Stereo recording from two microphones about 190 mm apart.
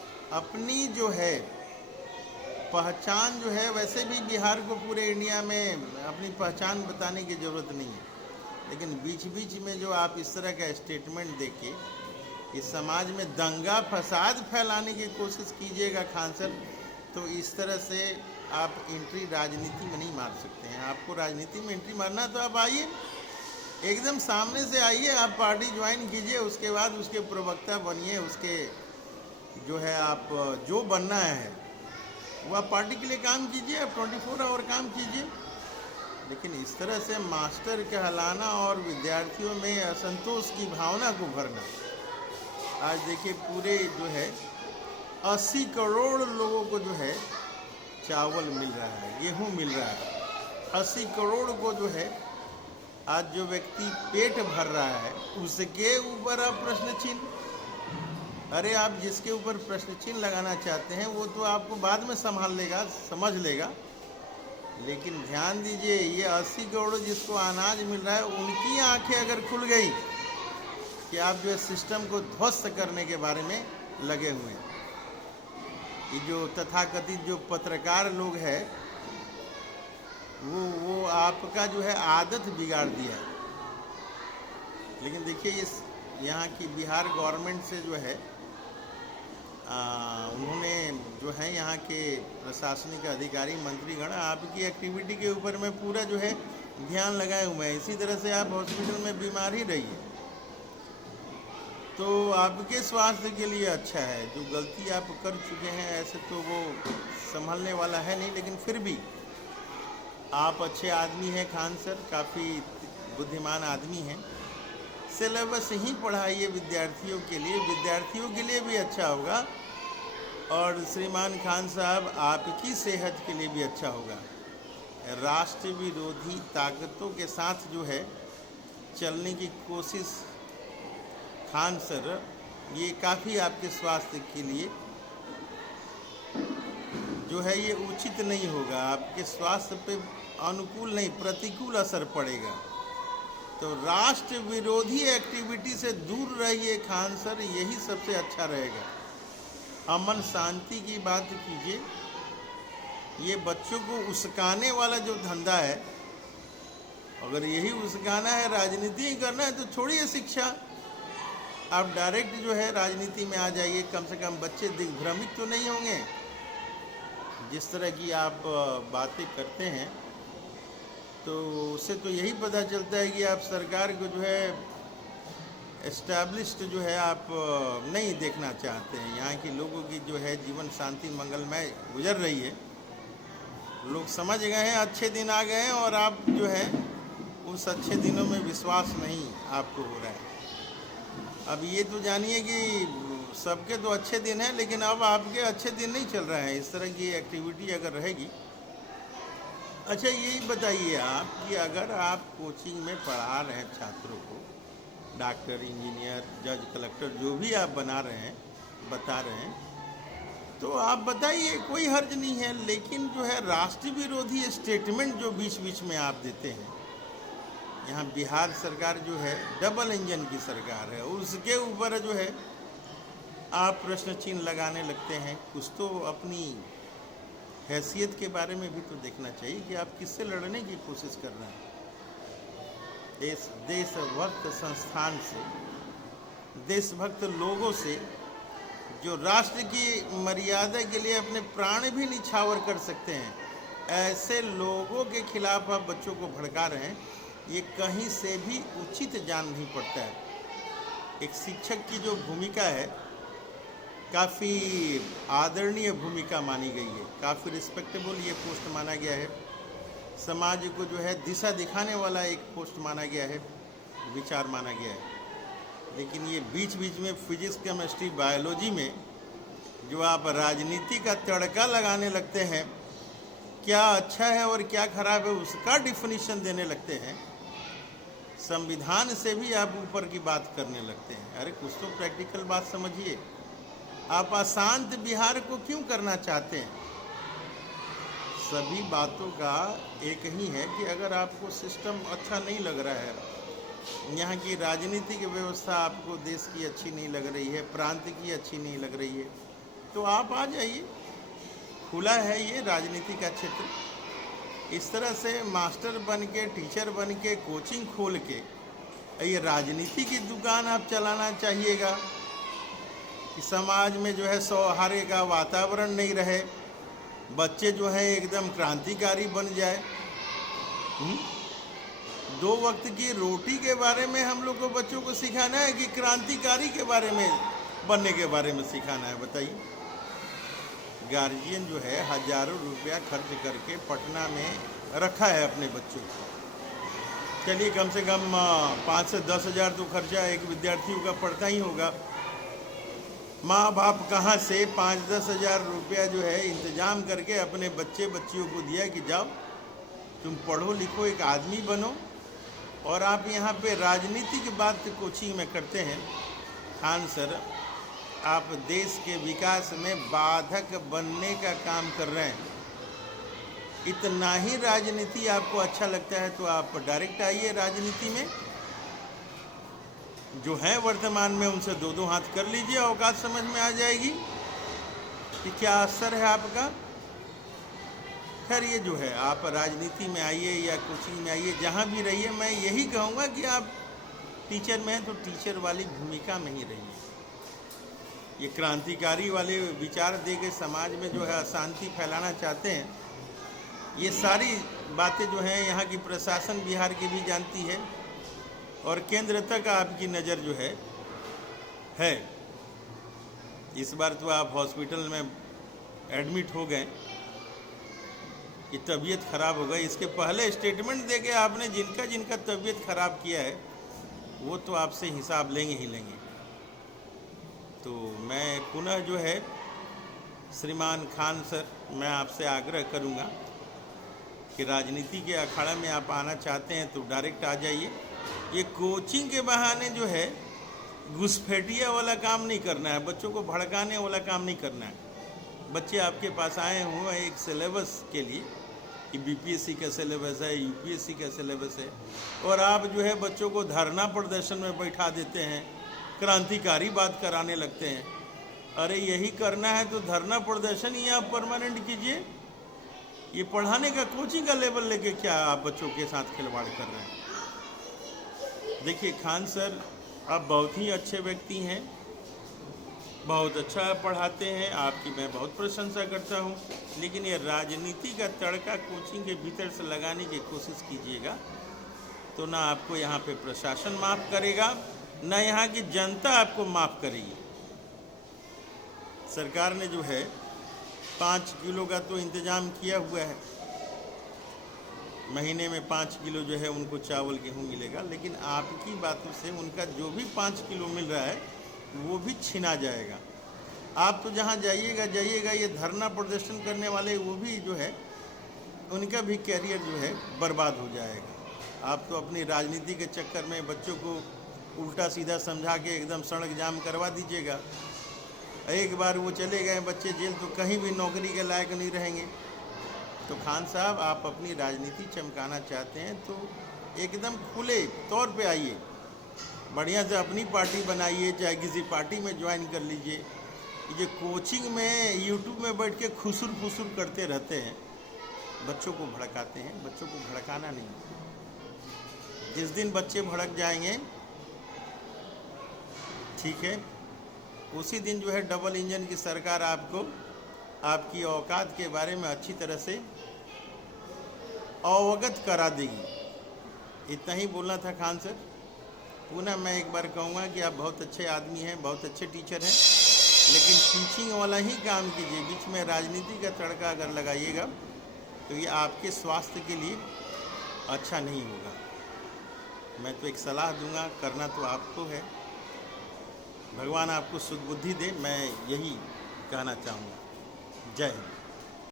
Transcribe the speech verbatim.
अपनी जो है पहचान जो है, वैसे भी बिहार को पूरे इंडिया में अपनी पहचान बताने की ज़रूरत नहीं है, लेकिन बीच बीच में जो आप इस तरह का स्टेटमेंट देके इस समाज में दंगा फसाद फैलाने की कोशिश कीजिएगा खान सर, तो इस तरह से आप एंट्री राजनीति में नहीं मार सकते हैं। आपको राजनीति में एंट्री मारना तो आप आइए, एकदम सामने से आइए, आप पार्टी ज्वाइन कीजिए, उसके बाद उसके प्रवक्ता बनिए, उसके जो है आप जो बनना है वो आप पार्टी के लिए काम कीजिए, आप चौबीस आवर काम कीजिए। लेकिन इस तरह से मास्टर कहलाना और विद्यार्थियों में असंतोष की भावना को भरना, आज देखिए पूरे जो है अस्सी करोड़ लोगों को जो है चावल मिल रहा है, गेहूं मिल रहा है, अस्सी करोड़ को जो है आज जो व्यक्ति पेट भर रहा है उसके ऊपर आप प्रश्न चिन्ह, अरे आप जिसके ऊपर प्रश्न चिन्ह लगाना चाहते हैं वो तो आपको बाद में संभाल लेगा, समझ लेगा। लेकिन ध्यान दीजिए, ये अस्सी करोड़ जिसको अनाज मिल रहा है उनकी आंखें अगर खुल गई कि आप जो है सिस्टम को ध्वस्त करने के बारे में लगे हुए हैं, ये जो तथाकथित जो पत्रकार लोग हैं वो वो आपका जो है आदत बिगाड़ दिया है। लेकिन देखिए इस यहाँ की बिहार गवर्नमेंट से जो है आ, उन्होंने जो है यहाँ के प्रशासनिक अधिकारी मंत्रीगण आपकी एक्टिविटी के ऊपर में पूरा जो है ध्यान लगाए हुए हैं। इसी तरह से आप हॉस्पिटल में बीमार ही रहिए तो आपके स्वास्थ्य के लिए अच्छा है। जो गलती आप कर चुके हैं ऐसे तो वो संभलने वाला है नहीं, लेकिन फिर भी आप अच्छे आदमी हैं खान सर, काफ़ी बुद्धिमान आदमी हैं। सिलेबस ही पढ़ाइए विद्यार्थियों के लिए, विद्यार्थियों के लिए भी अच्छा होगा और श्रीमान खान साहब आपकी सेहत के लिए भी अच्छा होगा। राष्ट्र विरोधी ताकतों के साथ जो है चलने की कोशिश खान सर, ये काफ़ी आपके स्वास्थ्य के लिए जो है ये उचित नहीं होगा, आपके स्वास्थ्य पे अनुकूल नहीं, प्रतिकूल असर पड़ेगा। तो राष्ट्र विरोधी एक्टिविटी से दूर रहिए खान सर, यही सबसे अच्छा रहेगा। अमन शांति की बात कीजिए। ये बच्चों को उस्काने वाला जो धंधा है, अगर यही उस्काना है, राजनीति ही करना है तो छोड़िए शिक्षा, आप डायरेक्ट जो है राजनीति में आ जाइए। कम से कम बच्चे दिग्भ्रमित तो नहीं होंगे। जिस तरह की आप बातें करते हैं तो उससे तो यही पता चलता है कि आप सरकार को जो है एस्टैब्लिश्ड जो है आप नहीं देखना चाहते हैं। यहाँ के लोगों की जो है जीवन शांति मंगलमय गुजर रही है, लोग समझ गए हैं, अच्छे दिन आ गए हैं और आप जो है उस अच्छे दिनों में विश्वास नहीं आपको हो रहा है। अब ये तो जानिए कि सबके तो अच्छे दिन हैं, लेकिन अब आपके अच्छे दिन नहीं चल रहे हैं। इस तरह की एक्टिविटी अगर रहेगी। अच्छा यही बताइए आप कि अगर आप कोचिंग में पढ़ा रहे हैं छात्रों को, डॉक्टर, इंजीनियर, जज, कलेक्टर, जो भी आप बना रहे हैं, बता रहे हैं, तो आप बताइए, कोई हर्ज नहीं है। लेकिन जो है राष्ट्र विरोधी स्टेटमेंट जो बीच बीच में आप देते हैं, यहाँ बिहार सरकार जो है डबल इंजन की सरकार है, उसके ऊपर जो है आप प्रश्न चिन्ह लगाने लगते हैं। कुछ तो अपनी हैसियत के बारे में भी तो देखना चाहिए कि आप किससे लड़ने की कोशिश कर रहे हैं। देश देशभक्त संस्थान से, देशभक्त लोगों से, जो राष्ट्र की मर्यादा के लिए अपने प्राण भी निछावर कर सकते हैं, ऐसे लोगों के खिलाफ आप बच्चों को भड़का रहे हैं। ये कहीं से भी उचित जान नहीं पड़ता है। एक शिक्षक की जो भूमिका है काफ़ी आदरणीय भूमिका मानी गई है, काफ़ी रिस्पेक्टेबल ये पोस्ट माना गया है। समाज को जो है दिशा दिखाने वाला एक पोस्ट माना गया है, विचार माना गया है। लेकिन ये बीच बीच में फिजिक्स, केमिस्ट्री, बायोलॉजी में जो आप राजनीति का तड़का लगाने लगते हैं, क्या अच्छा है और क्या खराब है उसका डिफिनीशन देने लगते हैं, संविधान से भी आप ऊपर की बात करने लगते हैं। अरे कुछ तो प्रैक्टिकल बात समझिए। आप अशांत बिहार को क्यों करना चाहते हैं? सभी बातों का एक ही है कि अगर आपको सिस्टम अच्छा नहीं लग रहा है, यहाँ की राजनीतिक व्यवस्था आपको देश की अच्छी नहीं लग रही है, प्रांत की अच्छी नहीं लग रही है, तो आप आ जाइए, खुला है ये राजनीति का क्षेत्र। इस तरह से मास्टर बन के, टीचर बन के, कोचिंग खोल के ये राजनीति की दुकान आप चलाना चाहिएगा कि समाज में जो है सौहार्द का वातावरण नहीं रहे, बच्चे जो है एकदम क्रांतिकारी बन जाए। हुँ? दो वक्त की रोटी के बारे में हम लोग को बच्चों को सिखाना है कि क्रांतिकारी के बारे में बनने के बारे में सिखाना है? बताइए। गार्जियन जो है हजारों रुपया खर्च करके पटना में रखा है अपने बच्चों को। चलिए कम से कम पाँच से दस हज़ार तो खर्चा एक विद्यार्थियों का पड़ता ही होगा। माँ बाप कहाँ से पाँच दस हज़ार रुपया जो है इंतजाम करके अपने बच्चे बच्चियों को दिया कि जाओ तुम पढ़ो लिखो, एक आदमी बनो, और आप यहाँ पे राजनीतिक बात कोचिंग में करते हैं। खान सर, आप देश के विकास में बाधक बनने का काम कर रहे हैं। इतना ही राजनीति आपको अच्छा लगता है तो आप डायरेक्ट आइए राजनीति में। जो है वर्तमान में उनसे दो दो हाथ कर लीजिए, औकात समझ में आ जाएगी कि क्या असर है आपका। खैर ये जो है आप राजनीति में आइए या कोचिंग में आइए, जहाँ भी रहिए, मैं यही कहूँगा कि आप टीचर में हैं तो टीचर वाली भूमिका में ही रहिए। ये क्रांतिकारी वाले विचार दे के समाज में जो है अशांति फैलाना चाहते हैं, ये सारी बातें जो हैं यहाँ की प्रशासन बिहार की भी जानती है और केंद्र तक आपकी नज़र जो है है। इस बार तो आप हॉस्पिटल में एडमिट हो गए कि तबीयत खराब हो गई। इसके पहले स्टेटमेंट देके आपने जिनका जिनका तबीयत खराब किया है वो तो आपसे हिसाब लेंगे ही लेंगे। तो मैं पुनः जो है श्रीमान खान सर, मैं आपसे आग्रह करूंगा कि राजनीति के अखाड़ा में आप आना चाहते हैं तो डायरेक्ट आ जाइए। ये कोचिंग के बहाने जो है घुसपैठिया वाला काम नहीं करना है, बच्चों को भड़काने वाला काम नहीं करना है। बच्चे आपके पास आए हुए एक सिलेबस के लिए कि बीपीएससी का सिलेबस है, यूपीएससी का सिलेबस है, और आप जो है बच्चों को धरना प्रदर्शन में बैठा देते हैं, क्रांतिकारी बात कराने लगते हैं। अरे यही करना है तो धरना प्रदर्शन ही आप परमानेंट कीजिए। ये पढ़ाने का कोचिंग का लेवल लेके क्या आप बच्चों के साथ खिलवाड़ कर रहे हैं? देखिए खान सर, आप बहुत ही अच्छे व्यक्ति हैं, बहुत अच्छा पढ़ाते हैं, आपकी मैं बहुत प्रशंसा करता हूं, लेकिन ये राजनीति का तड़का कोचिंग के भीतर से लगाने की कोशिश कीजिएगा तो ना आपको यहाँ पे प्रशासन माफ़ करेगा, ना यहाँ की जनता आपको माफ़ करेगी। सरकार ने जो है पाँच किलो का तो इंतज़ाम किया हुआ है, महीने में पाँच किलो जो है उनको चावल गेहूँ मिलेगा, लेकिन आपकी बातों से उनका जो भी पाँच किलो मिल रहा है वो भी छिना जाएगा। आप तो जहाँ जाइएगा जाइएगा ये धरना प्रदर्शन करने वाले वो भी जो है उनका भी कैरियर जो है बर्बाद हो जाएगा। आप तो अपनी राजनीति के चक्कर में बच्चों को उल्टा सीधा समझा के एकदम सड़क जाम करवा दीजिएगा। एक बार वो चले गए बच्चे जेल तो कहीं भी नौकरी के लायक नहीं रहेंगे। तो खान साहब, आप अपनी राजनीति चमकाना चाहते हैं तो एकदम खुले तौर पे आइए, बढ़िया से अपनी पार्टी बनाइए, चाहे किसी पार्टी में ज्वाइन कर लीजिए। ये कोचिंग में यूट्यूब में बैठ के खुसुर फुसुर करते रहते हैं, बच्चों को भड़काते हैं। बच्चों को भड़काना नहीं। जिस दिन बच्चे भड़क जाएंगे, ठीक है, उसी दिन जो है डबल इंजन की सरकार आपको आपकी औकात के बारे में अच्छी तरह से अवगत करा देगी। इतना ही बोलना था खान सर। पुनः मैं एक बार कहूँगा कि आप बहुत अच्छे आदमी हैं, बहुत अच्छे टीचर हैं, लेकिन टीचिंग वाला ही काम कीजिए। बीच में राजनीति का तड़का अगर लगाइएगा तो ये आपके स्वास्थ्य के लिए अच्छा नहीं होगा। मैं तो एक सलाह दूंगा, करना तो आपको है। भगवान आपको सुध बुद्धि दे, मैं यही कहना चाहूँगा। जय हिंद।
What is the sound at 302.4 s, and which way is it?
A man's voice, 5° right (ahead or behind).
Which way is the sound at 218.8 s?
5° right (ahead or behind).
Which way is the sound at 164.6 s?
20° right (ahead or behind).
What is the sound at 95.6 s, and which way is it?
A man's voice, 5° right (ahead or behind).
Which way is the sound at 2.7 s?
10° right (ahead or behind).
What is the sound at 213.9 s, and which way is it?
A man's voice, 15° right (ahead or behind).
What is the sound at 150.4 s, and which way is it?
A man's voice, 5° right (ahead or behind).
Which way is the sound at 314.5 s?
15° right (ahead or behind).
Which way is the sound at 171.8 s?
5° right (ahead or behind).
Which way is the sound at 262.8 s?
15° right (ahead or behind).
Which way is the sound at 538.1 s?
5° right (ahead or behind).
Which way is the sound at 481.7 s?
5° right (ahead or behind).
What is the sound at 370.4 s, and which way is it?
Speech, 5° right (ahead or behind).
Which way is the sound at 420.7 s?
5° right (ahead or behind).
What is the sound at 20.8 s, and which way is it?
A man's voice, 10° right (ahead or behind).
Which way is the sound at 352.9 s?
5° right (ahead or behind).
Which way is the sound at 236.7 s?
10° right (ahead or behind).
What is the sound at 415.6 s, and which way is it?
A man's voice, 15° right (ahead or behind).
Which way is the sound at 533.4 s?
10° right (ahead or behind).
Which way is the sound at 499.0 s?
10° right (ahead or behind).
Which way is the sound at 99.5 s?
15° right (ahead or behind).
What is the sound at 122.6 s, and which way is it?
A man's voice, 15° right (ahead or behind).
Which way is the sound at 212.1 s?
15° right (ahead or behind).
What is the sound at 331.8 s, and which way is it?
A man's voice, 5° right (ahead or behind).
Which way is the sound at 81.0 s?
5° right (ahead or behind).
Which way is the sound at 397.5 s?
20° right (ahead or behind).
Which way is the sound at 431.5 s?
5° right (ahead or behind).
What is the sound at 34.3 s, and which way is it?
A man's voice, 15° right (ahead or behind).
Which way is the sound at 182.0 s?
5° right (ahead or behind).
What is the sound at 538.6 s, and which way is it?
Speech, 15° right (ahead or behind).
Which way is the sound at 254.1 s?
5° right (ahead or behind).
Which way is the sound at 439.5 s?
20° right (ahead or behind).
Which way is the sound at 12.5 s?
5° right (ahead or behind).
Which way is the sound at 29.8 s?
10° right (ahead or behind).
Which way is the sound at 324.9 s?
20° right (ahead or behind).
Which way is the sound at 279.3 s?
15° right (ahead or behind).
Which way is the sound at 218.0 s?
5° right (ahead or behind).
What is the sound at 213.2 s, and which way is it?
A man's voice, 5° right (ahead or behind).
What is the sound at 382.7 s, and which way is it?
Speech, 20° right (ahead or behind).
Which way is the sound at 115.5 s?
20° right (ahead or behind).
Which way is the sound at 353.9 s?
20° right (ahead or behind).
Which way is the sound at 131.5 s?
5° right (ahead or behind).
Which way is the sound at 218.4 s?
15° right (ahead or behind).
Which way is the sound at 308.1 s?
10° right (ahead or behind).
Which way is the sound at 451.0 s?
5° right (ahead or behind).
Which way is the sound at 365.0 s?
20° right (ahead or behind).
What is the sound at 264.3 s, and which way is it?
A man's voice, 5° right (ahead or behind).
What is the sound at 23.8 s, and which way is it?
A man's voice, 10° right (ahead or behind).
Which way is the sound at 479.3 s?
5° right (ahead or behind).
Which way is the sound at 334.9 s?
5° right (ahead or behind).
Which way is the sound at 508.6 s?
10° right (ahead or behind).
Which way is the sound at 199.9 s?
5° right (ahead or behind).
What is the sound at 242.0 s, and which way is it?
A man's voice, 20° right (ahead or behind).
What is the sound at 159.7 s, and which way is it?
Speech, 20° right (ahead or behind).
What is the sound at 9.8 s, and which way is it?
A man's voice, 10° right (ahead or behind).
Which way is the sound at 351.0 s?
5° right (ahead or behind).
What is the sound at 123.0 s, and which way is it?
Speech, 5° right (ahead or behind).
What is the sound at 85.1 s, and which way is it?
A man's voice, 15° right (ahead or behind).